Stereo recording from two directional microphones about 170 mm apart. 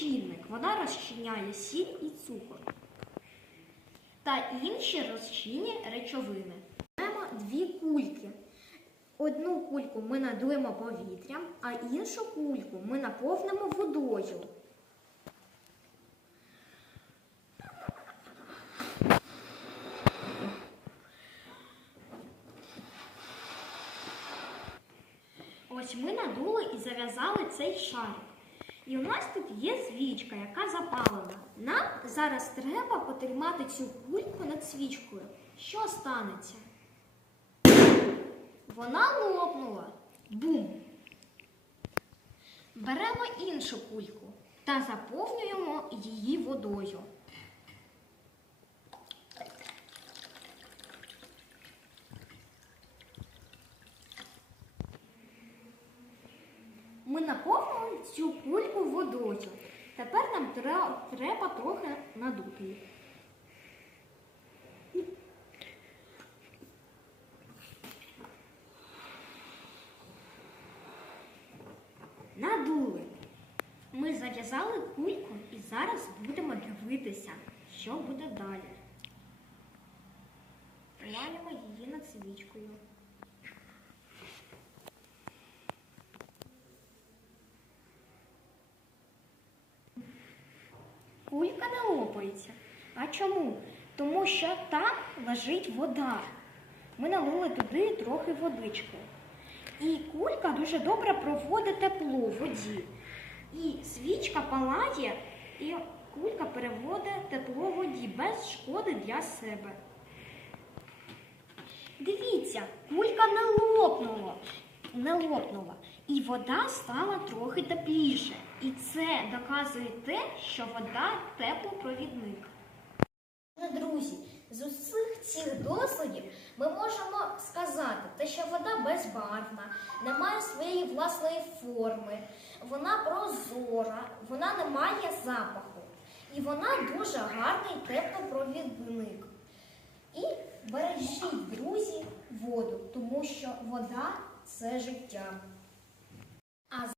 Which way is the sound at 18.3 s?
5° right (ahead or behind).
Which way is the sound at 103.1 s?
10° right (ahead or behind).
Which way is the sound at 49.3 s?
5° right (ahead or behind).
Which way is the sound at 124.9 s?
Centre (ahead or behind).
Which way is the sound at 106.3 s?
5° right (ahead or behind).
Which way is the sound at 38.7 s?
5° right (ahead or behind).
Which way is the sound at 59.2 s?
5° right (ahead or behind).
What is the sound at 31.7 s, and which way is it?
A woman's voice, centre (ahead or behind).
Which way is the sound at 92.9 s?
10° right (ahead or behind).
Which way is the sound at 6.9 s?
Centre (ahead or behind).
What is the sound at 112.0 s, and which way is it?
A woman's voice, 15° right (ahead or behind).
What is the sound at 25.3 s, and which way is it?
A woman's voice, 10° right (ahead or behind).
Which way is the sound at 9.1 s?
Centre (ahead or behind).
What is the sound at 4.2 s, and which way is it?
A woman's voice, 10° right (ahead or behind).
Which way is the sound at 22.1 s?
Centre (ahead or behind).